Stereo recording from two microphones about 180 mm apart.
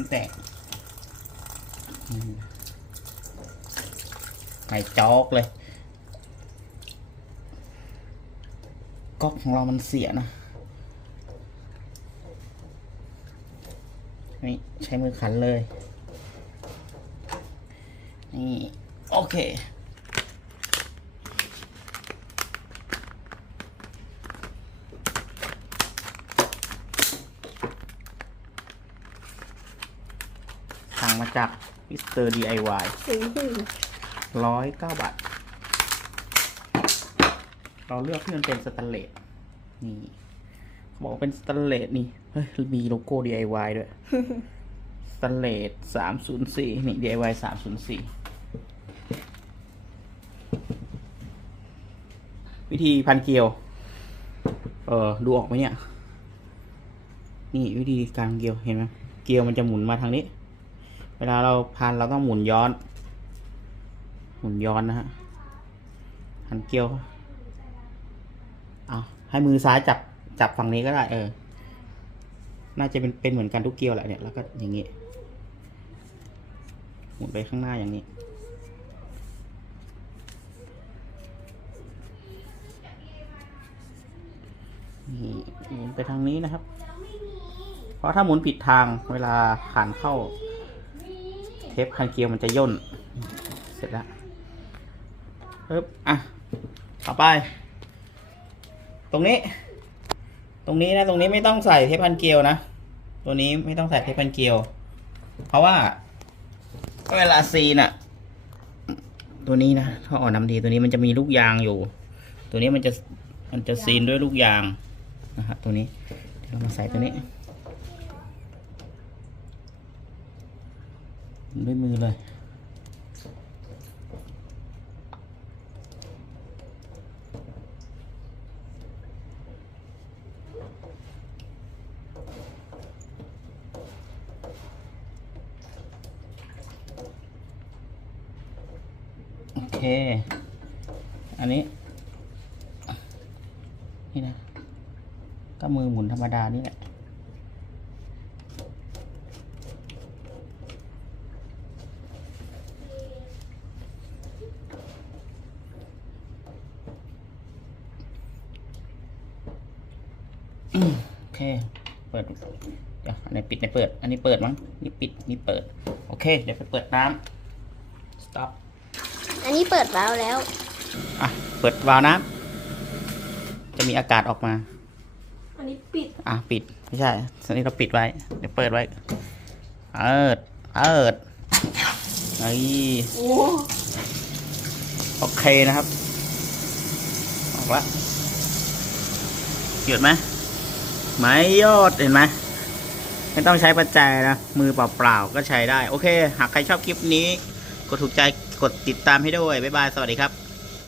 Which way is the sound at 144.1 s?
60° left (ahead or behind).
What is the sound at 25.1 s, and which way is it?
Crumpling, 5° left (ahead or behind).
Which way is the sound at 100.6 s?
45° left (ahead or behind).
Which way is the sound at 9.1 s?
60° left (ahead or behind).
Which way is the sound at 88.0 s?
30° right (ahead or behind).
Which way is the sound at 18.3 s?
50° left (ahead or behind).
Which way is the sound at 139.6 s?
60° left (ahead or behind).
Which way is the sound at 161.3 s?
65° left (ahead or behind).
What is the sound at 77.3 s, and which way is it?
Speech, 45° right (ahead or behind).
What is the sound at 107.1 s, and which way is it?
Speech, 70° left (ahead or behind).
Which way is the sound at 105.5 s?
55° left (ahead or behind).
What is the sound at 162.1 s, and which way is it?
Speech, 65° left (ahead or behind).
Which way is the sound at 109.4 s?
85° left.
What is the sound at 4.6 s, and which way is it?
Speech, 65° left (ahead or behind).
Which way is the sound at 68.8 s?
25° right (ahead or behind).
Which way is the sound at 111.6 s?
70° left (ahead or behind).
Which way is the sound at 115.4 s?
60° left (ahead or behind).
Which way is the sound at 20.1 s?
5° left (ahead or behind).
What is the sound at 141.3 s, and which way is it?
Speech, 60° left (ahead or behind).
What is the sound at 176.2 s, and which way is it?
Speech, 5° left (ahead or behind).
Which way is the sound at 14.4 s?
65° left (ahead or behind).